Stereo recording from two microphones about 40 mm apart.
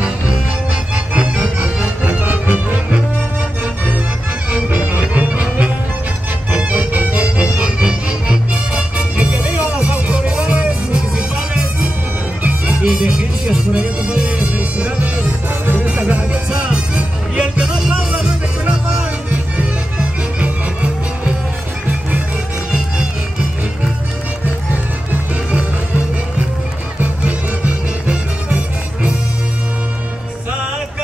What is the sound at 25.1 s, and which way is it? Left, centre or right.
Music, right.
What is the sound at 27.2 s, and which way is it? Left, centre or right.
Music, right.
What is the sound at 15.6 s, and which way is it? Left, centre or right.
Music, right.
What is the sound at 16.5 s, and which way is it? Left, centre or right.
Music, right.